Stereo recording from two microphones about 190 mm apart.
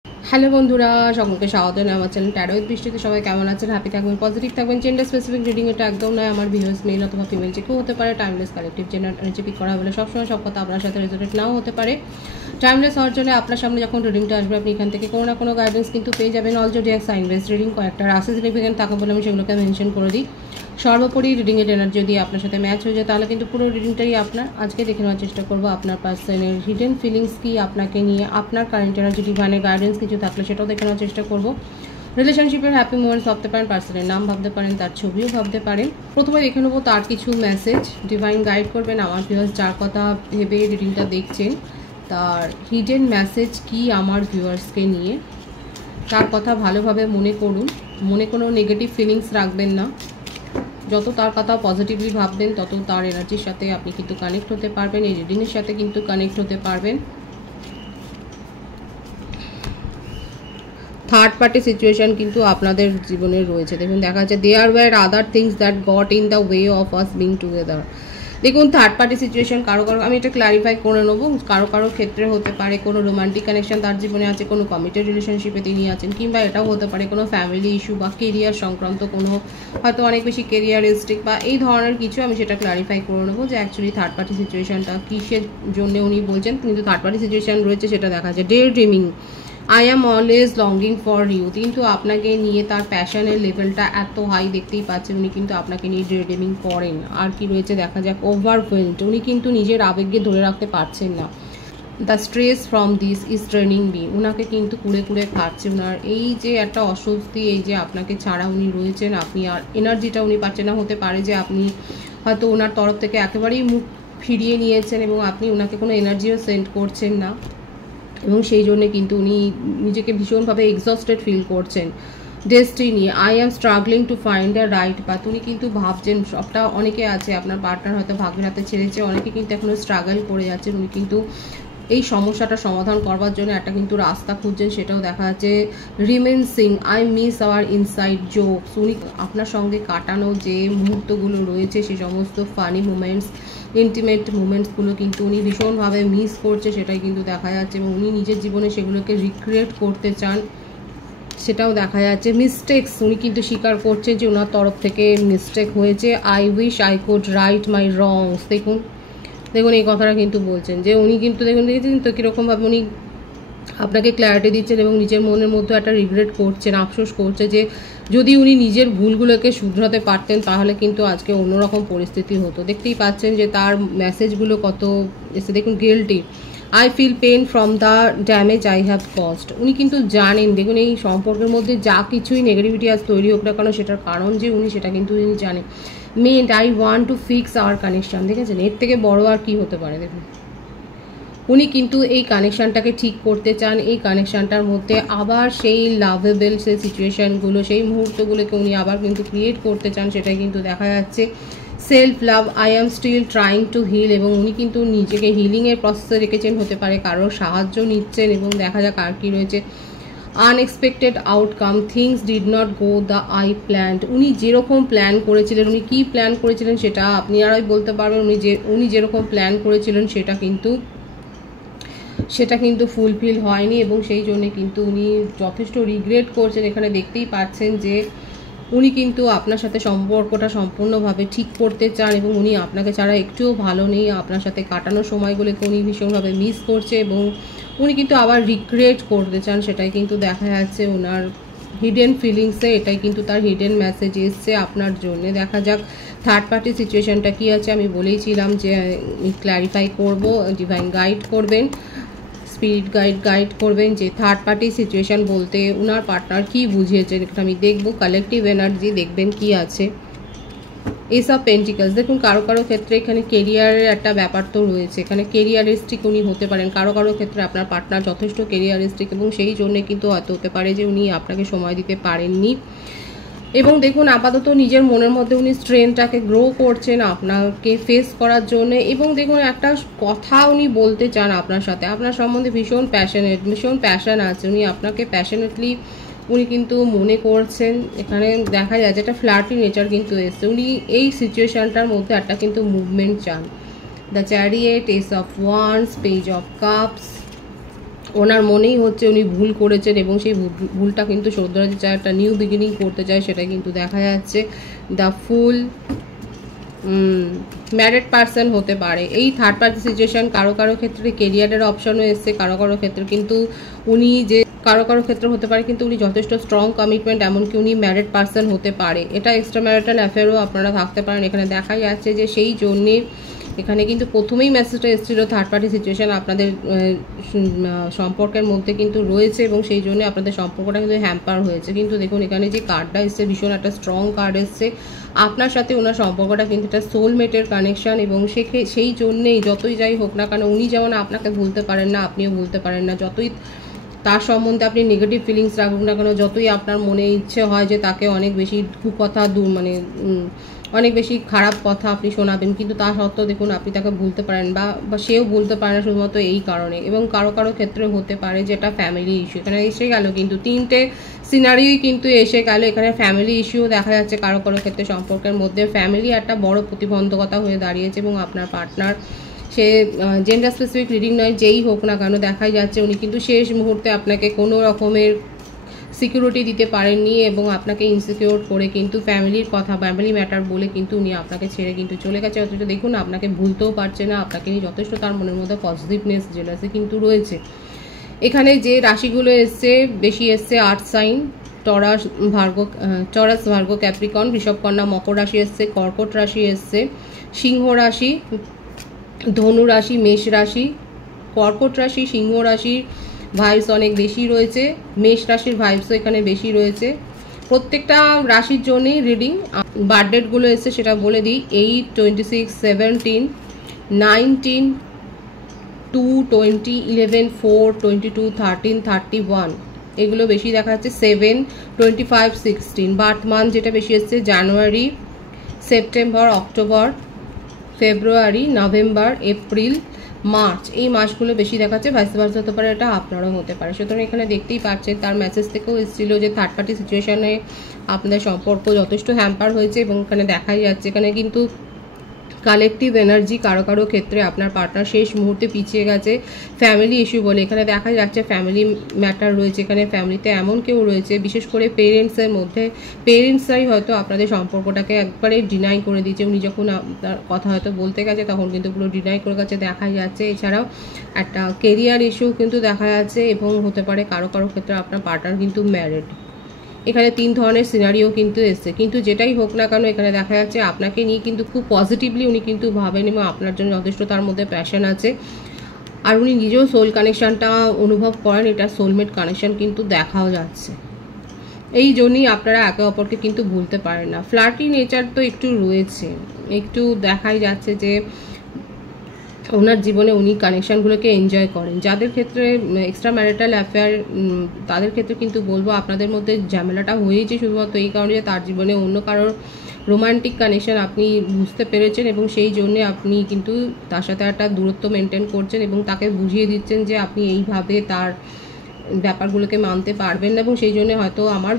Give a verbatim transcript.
Hello বন্ধুরা, সকলকে স্বাগত জানাই আমার চ্যানেল ট্যারো উইথ বৃষ্টিতে। সবাই কেমন আছেন? হ্যাপি থাকবেন, পজিটিভ থাকবেন। জেন্ডার স্পেসিফিক রিডিং এটা একদম নয়। আমার ভিউয়ার্স মেল অথবা ফিমেল যে কেউ হতে পারে। Timeless collective gender energy pick করা হলে সবসময় সব কথা আপনার সাথে রেজোনেট নাও হতে পারে। টাইমলেস হওয়ার জন্য আপনার সামনে যখন রিডিংটা আসবে আপনি এখান থেকে কোনো না কোনো গাইডেন্স কিন্তু পেয়ে যাবেন। All zodiac sign base reading কয়েকটা রাশি সিগনিফিকেন্ট থাকে বলে আমি সেগুলোকে মেনশন করে দিই। সর্বোপরি রিডিংয়ের এনার্জি যদি আপনার সাথে ম্যাচ হয়ে যায় তাহলে কিন্তু পুরো রিডিংটাই আপনার। আজকে দেখে নেওয়ার চেষ্টা করবো আপনার পার্সনের হিডেন ফিলিংস কি আপনাকে নিয়ে, আপনার কারেন্ট এনার্জি ডিভাইনের গাইডেন্স কিছু থাকলে সেটাও দেখে নেওয়ার চেষ্টা করবো। রিলেশনশিপের হ্যাপি মোমেন্টস ভাবতে পারেন, পার্সনের নাম ভাবতে পারেন, তার ছবিও ভাবতে পারেন। প্রথমে দেখে নেবো তার কিছু মেসেজ ডিভাইন গাইড করবেন আমার ভিউয়ার্স যার কথা ভেবে রিডিংটা দেখছেন। তার হিডেন মেসেজ কি আমার ভিউয়ার্সকে নিয়ে, তার কথা ভালোভাবে মনে করুন। মনে কোনো নেগেটিভ ফিলিংস রাখবেন না। যত তার কথা পজিটিভলি ভাববেন তত তার এনার্জির সাথে আপনি কিন্তু কানেক্ট হতে পারবেন, এই রিডিংয়ের সাথে কিন্তু কানেক্ট হতে পারবেন। থার্ড পার্টি সিচুয়েশন কিন্তু আপনাদের জীবনে রয়েছে। দেখুন দেখা যাচ্ছে দেয়ার wire other things that got in the way of us being together. দেখুন থার্ড পার্টি সিচুয়েশন কারো কারো আমি এটা ক্লারিফাই করে নেবো। কারো কারো ক্ষেত্রে হতে পারে কোনো রোমান্টিক কানেকশন তার জীবনে আছে, কোনো কমিটেড রিলেশনশিপে তিনি আছেন, কিংবা এটাও হতে পারে কোনো ফ্যামিলি ইস্যু বা কেরিয়ার সংক্রান্ত কোনো হয়তো অনেক বেশি কেরিয়ারিস্টিক বা এই ধরনের কিছু। আমি সেটা ক্লারিফাই করে নেবো যে অ্যাকচুয়ালি থার্ড পার্টি সিচুয়েশনটা কিসের জন্য উনি বলছেন। কিন্তু থার্ড পার্টি সিচুয়েশন রয়েছে সেটা দেখা যায় day dreaming, I am always longing for you. কিন্তু আপনাকে নিয়ে তার প্যাশনের লেভেলটা এত হাই দেখতেই পাচ্ছেন, উনি কিন্তু আপনাকে নিয়ে ডে ড্রিমিং করেন। আর কি রয়েছে দেখা যাক ওভারওয়েলড, উনি কিন্তু নিজের আবেগকে ধরে রাখতে পারছেন না। The stress from this is training me, ওনাকে কিন্তু কুড়ে কুড়ে খাচ্ছে। ওনার এই যে একটা অস্বস্তি, এই যে আপনাকে ছাড়া উনি রয়েছেন, আপনি আর এনার্জিটা উনি পাচ্ছেন না। হতে পারে যে আপনি হয়তো ওনার তরফ থেকে একেবারেই মুখ ফিরিয়ে নিয়েছেন এবং আপনি ওনাকে কোনো এনার্জিও সেন্ড করছেন না, এবং সেই জন্যে কিন্তু উনি নিজেকে ভীষণভাবে এক্সস্টেড ফিল করছেন। Destiny, I am struggling to find the right path. উনি কিন্তু ভাবছেন সবটা, অনেকে আছে আপনার পার্টনার হয়তো ভাগ্যের হাতে ছেড়েছে, অনেকে কিন্তু এখনও স্ট্রাগল করে যাচ্ছেন। উনি কিন্তু এই সমস্যাটা সমাধান করবার জন্য একটা কিন্তু রাস্তা খুঁজছেন, সেটাও দেখা যাচ্ছে। রিমেন্সিং, I miss hour inside jokes. উনি আপনার সঙ্গে কাটানো যে মুহূর্তগুলো রয়েছে সেই সমস্ত ফানি মুমেন্টস, ইন্টিমেট মুমেন্টসগুলো কিন্তু উনি ভীষণভাবে মিস করছে, সেটাই কিন্তু দেখা যাচ্ছে। এবং উনি নিজের জীবনে সেগুলোকে রিক্রিয়েট করতে চান, সেটাও দেখা যাচ্ছে। মিস্টেক্স, উনি কিন্তু স্বীকার করছেন যে ওনার তরফ থেকে মিস্টেক হয়েছে। I wish I could right মাই রংস। দেখুন দেখুন এই কথাটা কিন্তু বলছেন যে উনি কিন্তু দেখুন দেখেছেন তো কীরকমভাবে উনি আপনাকে ক্ল্যারিটি দিচ্ছেন এবং নিজের মনের মধ্যে একটা রিগ্রেট করছেন, আফসোস করছে যে যদি উনি নিজের ভুলগুলোকে শুধরাতে পারতেন তাহলে কিন্তু আজকে অন্যরকম পরিস্থিতি হতো। দেখতেই পাচ্ছেন যে তার মেসেজগুলো কত এসে। দেখুন guilty, I feel pen from the damage I have cost. উনি কিন্তু জানেন, দেখুন এই সম্পর্কের মধ্যে যা কিছুই নেগেটিভিটি আজ তৈরি হোক না কেন সেটার কারণ যে উনি সেটা কিন্তু উনি জানেন। Meant, I want to fix hour connection. দেখেছেন এর থেকে বড় আর কি হতে পারে। দেখুন উনি কিন্তু এই কানেকশানটাকে ঠিক করতে চান, এই কানেকশানটার মধ্যে আবার সেই লাভেবল সেই সিচুয়েশানগুলো, সেই মুহূর্তগুলোকে উনি আবার কিন্তু ক্রিয়েট করতে চান, সেটাই কিন্তু দেখা যাচ্ছে। Self love, I am still trying to hill. এবং উনি কিন্তু নিজেকে হিলিংয়ের প্রসেসে রেখেছেন, হতে পারে কারোর সাহায্য নিচ্ছেন। এবং দেখা যাক আর কি রয়েছে। Unexpected outcome, things did not go the I planned. উনি যেরকম প্ল্যান করেছিলেন, উনি কী প্ল্যান করেছিলেন সেটা আপনি আরই বলতে পারবেন। উনি যে উনি যেরকম প্ল্যান করেছিলেন সেটা কিন্তু সেটা কিন্তু ফুলফিল হয়নি, এবং সেই জন্যে কিন্তু উনি যথেষ্ট রিগ্রেট করছেন। এখানে দেখতেই পাচ্ছেন যে উনি কিন্তু আপনার সাথে সম্পর্কটা সম্পূর্ণভাবে ঠিক করতে চান, এবং উনি আপনাকে ছাড়া একটুও ভালো নেই। আপনার সাথে কাটানো সময়গুলোকে উনি ভীষণভাবে মিস করছে, এবং উনি কিন্তু আবার রিগ্রেট করতে চান, সেটাই কিন্তু দেখা যাচ্ছে ওনার হিডেন ফিলিংসে। এটাই কিন্তু তার হিডেন মেসেজ এসছে আপনার জন্য। দেখা যাক থার্ড পার্টি সিচুয়েশনটা কী আছে। আমি বলেইছিলাম যে ক্ল্যারিফাই করব, ডিভাইন গাইড করবেন, স্পিরিট গাইড গাইড করবেন যে থার্ড পার্টি সিচুয়েশান বলতে ওনার পার্টনার কী বুঝিয়েছেন। এটা আমি দেখব কালেকটিভ এনার্জি, দেখবেন কি আছে। এস অফ পেন্টিকলস, দেখুন কারো কারো ক্ষেত্রে এখানে কেরিয়ারের একটা ব্যাপার তো রয়েছে, এখানে কেরিয়ারিস্টিক উনি হতে পারেন, কারো কারো ক্ষেত্রে আপনার পার্টনার যথেষ্ট কেরিয়ারিস্টিক এবং সেই জন্যে কিন্তু হয়তো হতে পারে যে উনি আপনাকে সময় দিতে পারেননি। এবং দেখুন আপাতত নিজের মনের মধ্যে উনি স্ট্রেংথটাকে গ্রো করছেন আপনাকে ফেস করার জন্য। এবং দেখুন একটা কথা উনি বলতে চান আপনার সাথে, আপনার সম্বন্ধে ভীষণ প্যাশনেট, ভীষণ প্যাশন আছে, উনি আপনাকে প্যাশনেটলি উনি কিন্তু মনে করছেন। এখানে দেখা যাচ্ছে একটা ফ্ল্যাটি নেচার কিন্তু এসছে, উনি এই সিচুয়েশানটার মধ্যে একটা কিন্তু মুভমেন্ট চান। The chariot, S of wands, page of cups, ওনার মনেই হচ্ছে উনি ভুল করেছেন এবং সেই ভুলটা কিন্তু শোধরাতে চায়, একটা নিউ বিগিনিং করতে চায়, সেটা কিন্তু দেখা যাচ্ছে। দ্য ফুল, ম্যারিড পার্সন হতে পারে। এই থার্ড পার্টি সিচুয়েশন কারো কারো ক্ষেত্রে কেরিয়ারের অপশনও এসছে, কারো কারো ক্ষেত্রে কিন্তু উনি যে কারো কারো ক্ষেত্রে হতে পারে কিন্তু উনি যথেষ্ট স্ট্রং কমিটমেন্ট, এমনকি উনি ম্যারিড পার্সন হতে পারে। এটা এক্সট্রা ম্যারিটাল অ্যাফেয়ারও আপনারা থাকতে পারেন। এখানে দেখা যাচ্ছে যে সেই জন্যে এখানে কিন্তু প্রথমেই মেসেজটা এসেছিলো থার্ড পার্টি সিচুয়েশান আপনাদের সম্পর্কের মধ্যে কিন্তু রয়েছে এবং সেই জন্য আপনাদের সম্পর্কটা কিন্তু হ্যাম্পার হয়েছে। কিন্তু দেখুন এখানে যে কার্ডটা এসছে ভীষণ একটা স্ট্রং কার্ড এসছে, আপনার সাথে ওনার সম্পর্কটা কিন্তু একটা সোলমেটের কানেকশান এবং সেই জন্যেই যতই যাই হোক না কেন উনি যেমন আপনাকে ভুলতে পারেন না, আপনিও ভুলতে পারেন না। যতই তার সম্বন্ধে আপনি নেগেটিভ ফিলিংস রাখুন না কেন, যতই আপনার মনে ইচ্ছে হয় যে তাকে অনেক বেশি কুকথা দূর মানে অনেক বেশি খারাপ কথা আপনি শোনাবেন, কিন্তু তা সত্ত্বেও দেখুন আপনি তাকে ভুলতে পারেন বা বা সেও ভুলতে পারে না শুধুমাত্র এই কারণে। এবং কারো কারো ক্ষেত্রে হতে পারে যেটা ফ্যামিলি ইস্যু, এখানে এসে গেল কিন্তু তিনটে সিনারিওই কিন্তু এসে গেল। এখানে ফ্যামিলি ইস্যুও দেখা যাচ্ছে কারো কারো ক্ষেত্রে সম্পর্কের মধ্যে ফ্যামিলি একটা বড় প্রতিবন্ধকতা হয়ে দাঁড়িয়েছে এবং আপনার পার্টনার সে জেন্ডার স্পেসিফিক রিডিং নয় যেই হোক না কেন দেখাই যাচ্ছে উনি কিন্তু শেষ মুহূর্তে আপনাকে কোনো রকমের সিকিউরিটি দিতে পারেননি এবং আপনাকে ইনসিকিউর করে কিন্তু ফ্যামিলির কথা ফ্যামিলি ম্যাটার বলে কিন্তু উনি আপনাকে ছেড়ে কিন্তু চলে গেছে। অথচ দেখুন আপনাকে ভুলতেও পারছে না, আপনাকে নিয়ে যথেষ্ট তার মনের মধ্যে পজিটিভনেস জেলাসি কিন্তু রয়েছে। এখানে যে রাশিগুলো এসছে বেশি এসছে আর্থ sign, Taurus Virgo Taurus Virgo Capricorn, বৃষভকন্যা, মকর রাশি এসছে, কর্কট রাশি এসছে, সিংহ রাশি, ধনু রাশি, মেষ রাশি। কর্কট রাশি সিংহ রাশির ভাইবস অনেক বেশি রয়েছে, মেষ রাশির ভাইবসও এখানে বেশি রয়েছে। প্রত্যেকটা রাশির জন্যই রিডিং বার্থডেটগুলো এসছে সেটা বলে দিই, eight, twenty six, seventeen, nineteen, two, twenty, eleven, four, twenty two, thirteen, thirty one এগুলো বেশি দেখা যাচ্ছে, seven, twenty five, sixteen. Birth month যেটা বেশি এসছে জানুয়ারি, সেপ্টেম্বর, অক্টোবর, ফেব্রুয়ারি, নভেম্বর, এপ্রিল, মার্চ, এই মাসগুলো বেশি দেখাচ্ছে। ভাইস ভার্সা হতে পারে, এটা আপনারও হতে পারে। সুতরাং এখানে দেখতেই পাচ্ছেন তার মেসেজ থেকেও এসেছিল যে থার্ড পার্টি সিচুয়েশনে আপনাদের সম্পর্ক যথেষ্ট হ্যাম্পার হয়েছে এবং এখানে দেখাই যাচ্ছে এখানে কিন্তু কালেকটিভ এনার্জি কারো কারো ক্ষেত্রে আপনার পার্টনার শেষ মুহূর্তে পিছিয়ে গেছে ফ্যামিলি ইস্যু বলে। এখানে দেখা যাচ্ছে ফ্যামিলি ম্যাটার রয়েছে, এখানে ফ্যামিলিতে এমন কেউ রয়েছে বিশেষ করে পেরেন্টসের মধ্যে, পেরেন্টসরাই হয়তো আপনাদের সম্পর্কটাকে একবারে ডিনাই করে দিয়েছে। উনি যখন আপনার কথা হয়তো বলতে গেছে তখন কিন্তু পুরো ডিনাই করে গেছে দেখা যাচ্ছে। এছাড়াও একটা কেরিয়ার ইস্যু কিন্তু দেখা যাচ্ছে এবং হতে পারে কারো কারো ক্ষেত্রে আপনার পার্টনার কিন্তু ম্যারিড। এখানে তিন ধরনের সিনারিও কিন্তু এসছে, কিন্তু যেটাই হোক না কেন এখানে দেখা যাচ্ছে আপনাকে নিয়ে কিন্তু খুব পজিটিভলি উনি কিন্তু ভাবেন এবং আপনার জন্য যথেষ্ট তার মধ্যে প্যাশন আছে আর উনি নিজেও সোল কানেকশানটা অনুভব করেন, এটা সোলমেট কানেকশান কিন্তু দেখাও যাচ্ছে। এই জন্যই আপনারা একে অপরকে কিন্তু ভুলতে পারেন না। ফ্লার্টি নেচার তো একটু রয়েছে, একটু দেখাই যাচ্ছে যে ওনার জীবনে উনি কানেকশানগুলোকে এনজয় করেন। যাদের ক্ষেত্রে এক্সট্রা ম্যারিটাল অ্যাফেয়ার তাদের ক্ষেত্রে কিন্তু বলবো আপনাদের মধ্যে ঝামেলাটা হয়েছে শুধুমাত্র এই কারণে যে তার জীবনে অন্য কারোর রোমান্টিক কানেকশান আপনি বুঝতে পেরেছেন এবং সেই জন্যে আপনি কিন্তু তার সাথে একটা দূরত্ব মেনটেন করছেন এবং তাকে বুঝিয়ে দিচ্ছেন যে আপনি এইভাবে তার ব্যাপারগুলোকে মানতে পারবেন না এবং সেই জন্য হয়তো আমার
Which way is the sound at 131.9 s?
60° left (ahead or behind).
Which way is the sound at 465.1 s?
60° left (ahead or behind).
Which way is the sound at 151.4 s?
50° left (ahead or behind).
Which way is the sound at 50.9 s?
60° left (ahead or behind).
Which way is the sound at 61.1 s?
55° left (ahead or behind).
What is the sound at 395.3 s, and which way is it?
A woman's voice, 60° left (ahead or behind).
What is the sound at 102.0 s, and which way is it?
A woman's voice, 60° left (ahead or behind).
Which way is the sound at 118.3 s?
60° left (ahead or behind).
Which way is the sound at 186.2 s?
60° left (ahead or behind).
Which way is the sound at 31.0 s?
60° left (ahead or behind).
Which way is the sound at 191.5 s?
60° left (ahead or behind).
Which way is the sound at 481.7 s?
60° left (ahead or behind).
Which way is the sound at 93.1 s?
60° left (ahead or behind).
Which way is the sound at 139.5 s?
65° left (ahead or behind).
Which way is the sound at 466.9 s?
60° left (ahead or behind).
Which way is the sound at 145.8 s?
65° left (ahead or behind).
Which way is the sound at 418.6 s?
60° left (ahead or behind).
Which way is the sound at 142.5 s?
65° left (ahead or behind).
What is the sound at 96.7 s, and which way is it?
A woman's voice, 60° left (ahead or behind).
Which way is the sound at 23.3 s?
60° left (ahead or behind).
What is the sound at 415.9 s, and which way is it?
A woman's voice, 60° left (ahead or behind).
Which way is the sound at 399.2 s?
55° left (ahead or behind).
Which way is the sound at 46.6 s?
60° left (ahead or behind).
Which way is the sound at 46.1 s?
60° left (ahead or behind).